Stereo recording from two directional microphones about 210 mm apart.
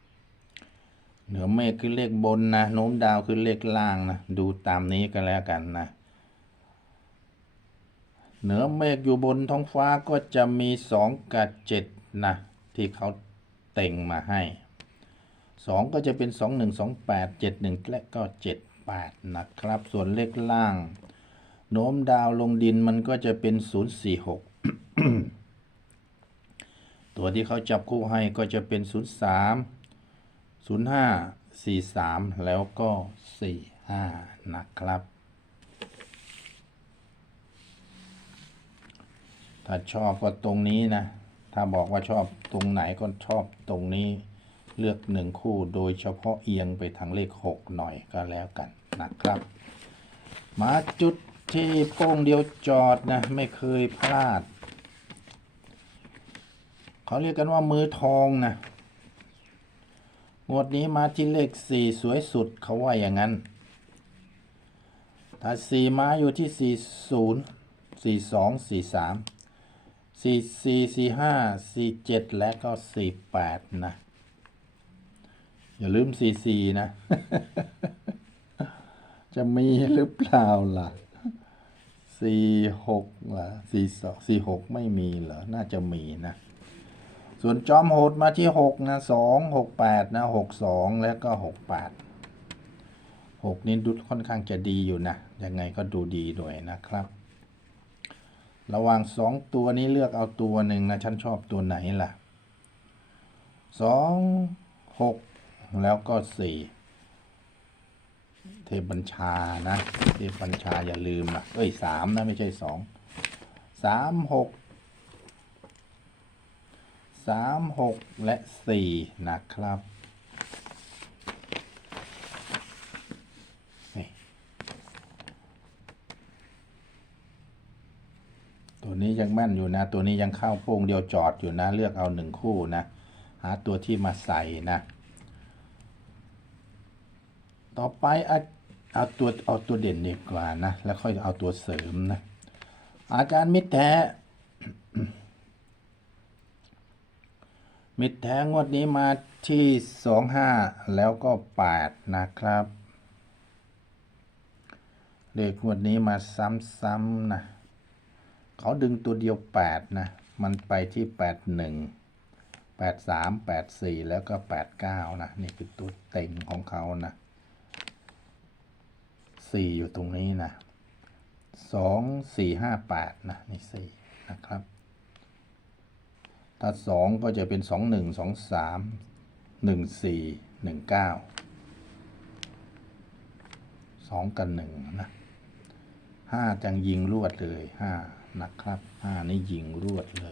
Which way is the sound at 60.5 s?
20° left (ahead or behind).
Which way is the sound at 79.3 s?
20° left (ahead or behind).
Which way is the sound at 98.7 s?
25° left (ahead or behind).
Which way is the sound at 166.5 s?
15° left (ahead or behind).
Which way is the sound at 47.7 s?
25° left (ahead or behind).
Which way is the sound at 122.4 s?
20° left (ahead or behind).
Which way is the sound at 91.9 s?
20° right (ahead or behind).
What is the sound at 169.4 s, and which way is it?
Speech, 20° left (ahead or behind).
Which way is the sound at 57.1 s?
25° left (ahead or behind).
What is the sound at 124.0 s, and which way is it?
Speech, 25° left (ahead or behind).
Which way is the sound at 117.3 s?
25° left (ahead or behind).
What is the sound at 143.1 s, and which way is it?
Speech, 25° left (ahead or behind).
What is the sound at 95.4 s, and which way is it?
Speech, 25° left (ahead or behind).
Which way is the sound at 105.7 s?
25° left (ahead or behind).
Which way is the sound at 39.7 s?
25° left (ahead or behind).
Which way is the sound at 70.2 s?
25° left (ahead or behind).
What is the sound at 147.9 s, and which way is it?
Speech, 25° left (ahead or behind).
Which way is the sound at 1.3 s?
25° left (ahead or behind).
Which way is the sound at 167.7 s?
5° right (ahead or behind).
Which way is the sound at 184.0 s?
20° left (ahead or behind).